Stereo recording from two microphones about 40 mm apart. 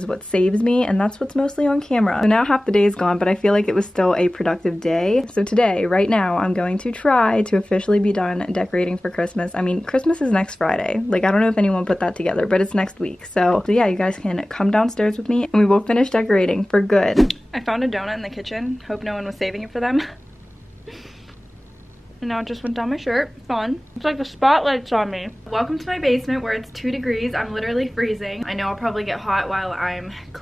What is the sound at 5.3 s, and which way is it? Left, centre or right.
Speech, left.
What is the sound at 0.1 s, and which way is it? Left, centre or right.
Speech, left.